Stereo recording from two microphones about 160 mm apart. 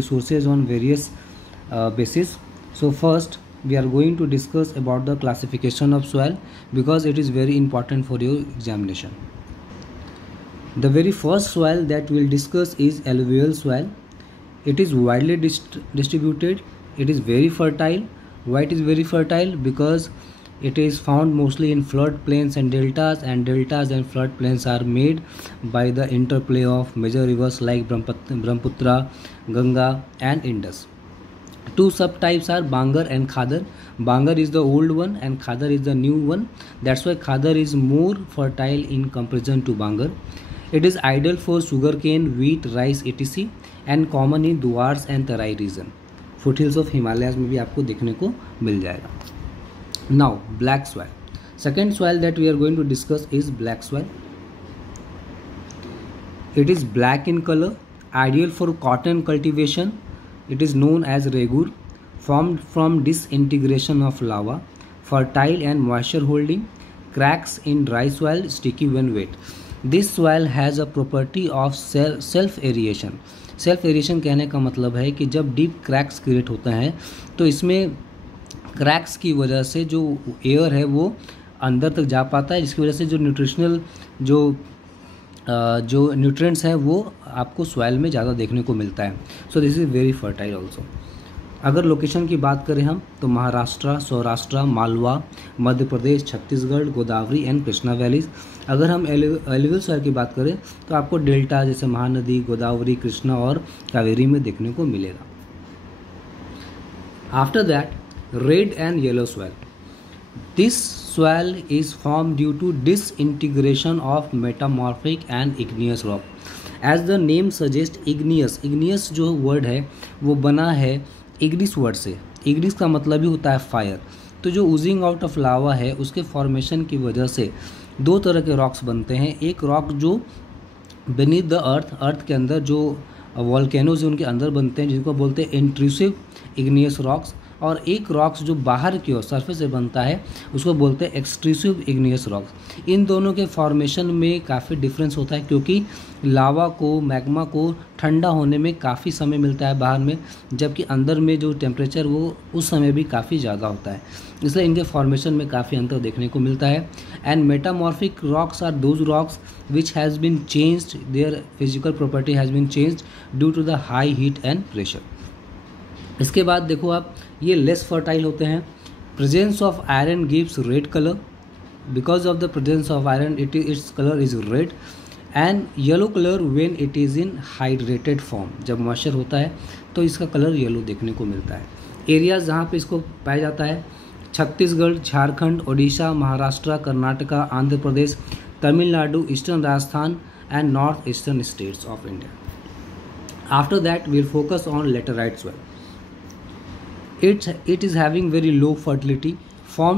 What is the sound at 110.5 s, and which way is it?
Speech, 5° right (ahead or behind).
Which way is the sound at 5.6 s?
Centre (ahead or behind).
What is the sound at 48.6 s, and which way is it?
Speech, 15° right (ahead or behind).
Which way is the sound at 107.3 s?
10° right (ahead or behind).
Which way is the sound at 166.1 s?
10° right (ahead or behind).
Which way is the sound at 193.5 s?
10° right (ahead or behind).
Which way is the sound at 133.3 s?
Centre (ahead or behind).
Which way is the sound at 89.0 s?
Centre (ahead or behind).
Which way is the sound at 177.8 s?
5° left (ahead or behind).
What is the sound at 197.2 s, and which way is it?
Speech, 5° right (ahead or behind).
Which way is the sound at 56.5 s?
15° right (ahead or behind).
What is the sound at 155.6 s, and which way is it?
Speech, 10° right (ahead or behind).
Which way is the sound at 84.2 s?
Centre (ahead or behind).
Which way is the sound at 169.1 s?
Centre (ahead or behind).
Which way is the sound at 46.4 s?
15° right (ahead or behind).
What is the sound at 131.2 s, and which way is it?
Speech, centre (ahead or behind).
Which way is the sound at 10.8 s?
10° right (ahead or behind).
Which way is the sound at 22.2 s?
Centre (ahead or behind).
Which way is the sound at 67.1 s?
10° right (ahead or behind).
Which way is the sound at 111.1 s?
Centre (ahead or behind).